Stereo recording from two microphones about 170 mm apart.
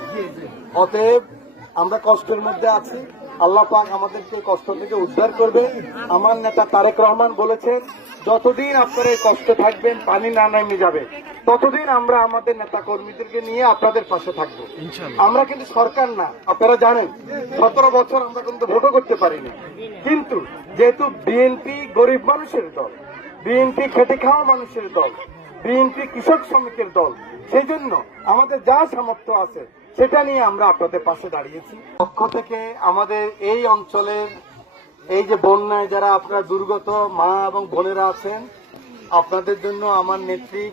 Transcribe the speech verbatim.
অতএব আমরা কষ্টের মধ্যে আছি, আল্লাহ পাক আমাদেরকে কষ্ট থেকে উদ্ধার করবে। আমার নেতা তারেক রহমান বলেছেন, যতদিন আপনারা এই কষ্টে থাকবেন, পানি না নেমে যাবে, ততদিন আমরা আমাদের নেতা কর্মীদেরকে নিয়ে আপনাদের পাশে থাকবো। আমরা কিন্তু সরকার না, আপনারা জানেন সতেরো বছর আমরা কিন্তু ভোটও করতে পারিনি, কিন্তু যেহেতু বিএনপি গরিব মানুষের দল, বিএনপি খেটে খাওয়া মানুষের দল, বিএনপি কৃষক শ্রমিকের দল, সেই জন্য আমাদের যা সামর্থ্য আছে সেটা নিয়ে আমরা আপনাদের পাশে দাঁড়িয়েছি। পক্ষ থেকে আমাদের এই অঞ্চলের এই যে বন্যায় যারা আপনারা দুর্গত মা এবং বোনেরা আছেন, আপনাদের জন্য আমার নেত্রী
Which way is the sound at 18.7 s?
35° left (ahead or behind).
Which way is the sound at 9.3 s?
45° left (ahead or behind).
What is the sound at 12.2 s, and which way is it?
A man's voice, 35° left (ahead or behind).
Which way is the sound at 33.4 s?
30° left (ahead or behind).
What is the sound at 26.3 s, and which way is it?
A man's voice, 40° left (ahead or behind).